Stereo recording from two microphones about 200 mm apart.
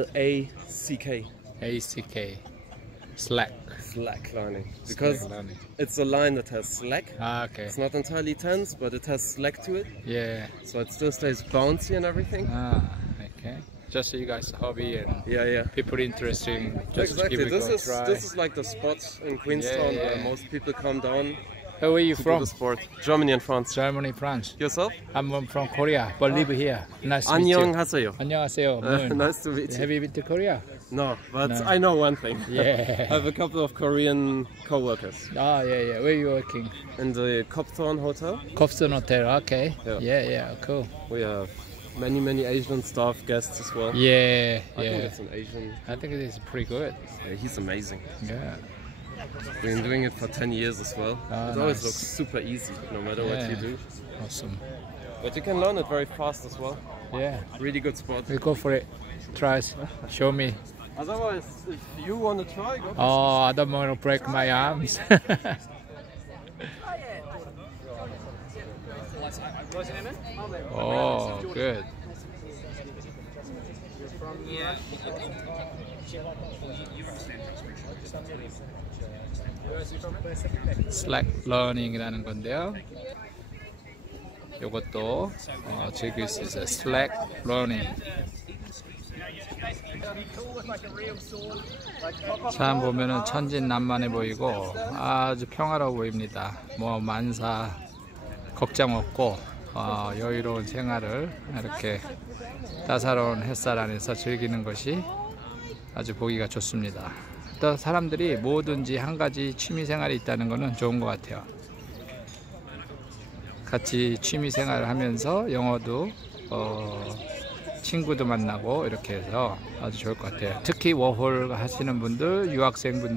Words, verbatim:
A C K. A C K. Slack. Slack lining. Because slack lining. It's a line that has slack. Ah, okay. It's not entirely tense, but it has slack to it. Yeah. So it still stays bouncy and everything. Ah, okay. Just so you guys hobby and yeah, yeah. people interesting. Just exactly. Give it this is try. This is like the spot in Queenstown yeah, yeah. where most people come down. Where are you from? The sport. Germany and France. Germany, France. Yourself? I'm from Korea, but live here. Nice to meet you. 안녕하세요. 안녕하세요. Uh, nice to meet you. Have you been to Korea? No, but no. I know one thing. Yeah. I have a couple of Korean co-workers. Ah, yeah, yeah. Where are you working? In the Copthorne Hotel. Copthorne Hotel, okay. Yeah, yeah, yeah, cool. We have many, many Asian staff guests as well. Yeah, I yeah. I think it's an Asian. I think it is pretty good. Yeah, he's amazing. Yeah. We've been doing it for ten years as well. Ah, it always nice. Looks super easy, no matter yeah. what you do. Awesome. But you can learn it very fast as well. Yeah. Really good sport. We go for it. Try it. Show me. Otherwise, if you want to try, go for it. Oh, I don't want to break my arms. Oh, good. Yeah. Slack learning이라는 건데요. 이것도 어, 즐길 수 있어요. Slack learning. 참 보면은 천진난만해 보이고 아주 평화로워 보입니다. 뭐 만사 걱정 없고 어, 여유로운 생활을 이렇게 따사로운 햇살 안에서 즐기는 것이 아주 보기가 좋습니다. 또 사람들이 뭐든지 한 가지 취미생활이 있다는 것은 좋은 것 같아요. 같이 취미생활을 하면서 영어도 어, 친구도 만나고 이렇게 해서 아주 좋을 것 같아요. 특히 워홀 하시는 분들, 유학생분들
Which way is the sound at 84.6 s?
Centre (ahead or behind).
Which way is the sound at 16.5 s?
10° right (ahead or behind).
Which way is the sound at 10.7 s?
55° right (ahead or behind).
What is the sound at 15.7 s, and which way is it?
Speech, 5° left (ahead or behind).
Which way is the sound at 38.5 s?
45° right (ahead or behind).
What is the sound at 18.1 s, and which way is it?
Speech, 55° right (ahead or behind).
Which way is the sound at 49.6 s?
60° right (ahead or behind).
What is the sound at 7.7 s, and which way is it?
Speech, 50° right (ahead or behind).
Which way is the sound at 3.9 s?
50° right (ahead or behind).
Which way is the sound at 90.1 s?
15° right (ahead or behind).